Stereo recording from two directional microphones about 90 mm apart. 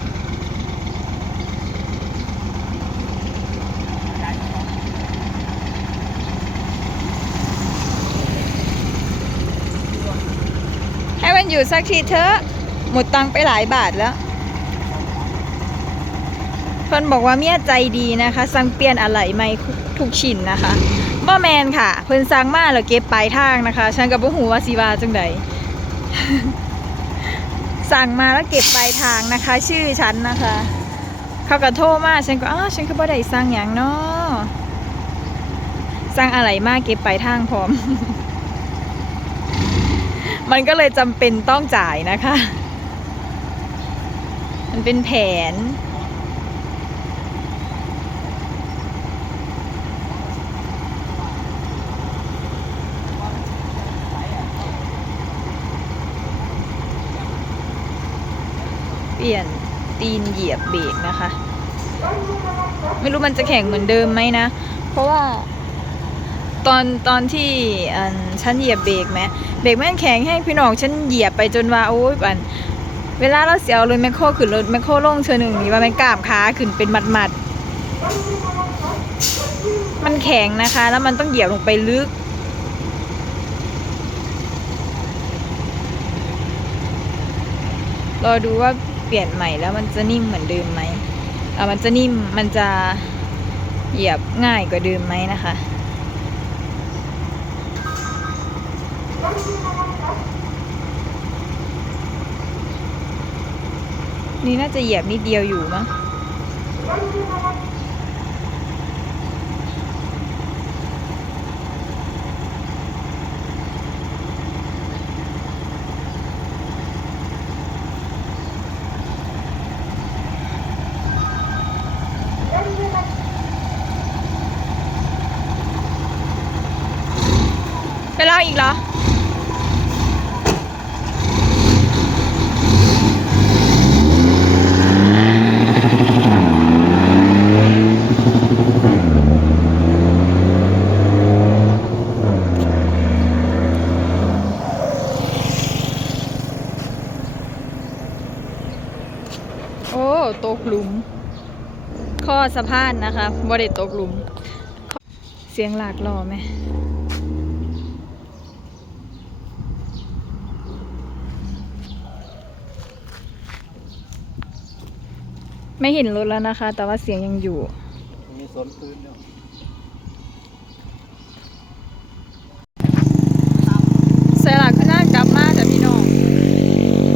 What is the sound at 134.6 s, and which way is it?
Vehicle, 30° right (ahead or behind).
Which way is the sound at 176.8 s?
90° left.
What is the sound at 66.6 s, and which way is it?
Speech, 5° right (ahead or behind).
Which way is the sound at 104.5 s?
10° right (ahead or behind).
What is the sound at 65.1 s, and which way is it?
A child's voice, 50° right (ahead or behind).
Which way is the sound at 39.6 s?
Centre (ahead or behind).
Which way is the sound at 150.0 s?
10° left (ahead or behind).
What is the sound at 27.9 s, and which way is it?
Speech, 25° right (ahead or behind).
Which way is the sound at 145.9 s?
70° right (ahead or behind).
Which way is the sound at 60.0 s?
10° right (ahead or behind).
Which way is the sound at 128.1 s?
5° right (ahead or behind).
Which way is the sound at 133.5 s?
90° right.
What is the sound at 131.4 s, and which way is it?
Vehicle, 75° right (ahead or behind).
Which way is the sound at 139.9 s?
20° left (ahead or behind).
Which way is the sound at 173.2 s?
20° left (ahead or behind).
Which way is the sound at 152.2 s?
10° left (ahead or behind).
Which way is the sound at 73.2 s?
10° right (ahead or behind).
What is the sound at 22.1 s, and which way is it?
Speech, 5° right (ahead or behind).